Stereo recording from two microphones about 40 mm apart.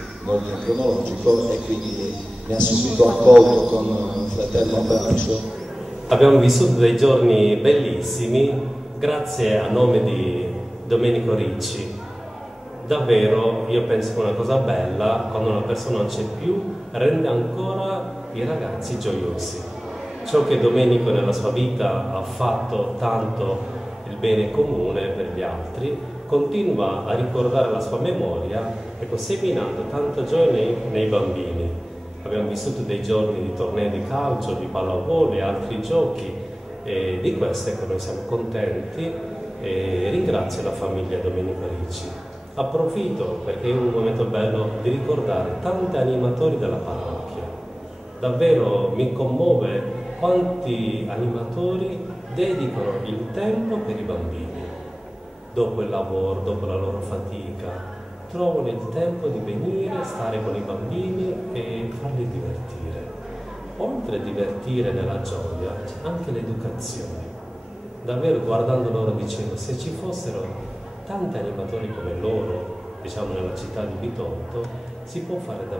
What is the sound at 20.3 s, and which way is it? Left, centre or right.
A man's voice, centre.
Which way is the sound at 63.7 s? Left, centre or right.
Centre.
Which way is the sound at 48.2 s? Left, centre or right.
Centre.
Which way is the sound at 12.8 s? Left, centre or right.
Centre.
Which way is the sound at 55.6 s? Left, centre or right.
Centre.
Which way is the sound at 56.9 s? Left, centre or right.
Centre.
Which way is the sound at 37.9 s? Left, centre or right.
Centre.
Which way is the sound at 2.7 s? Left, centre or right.
Centre.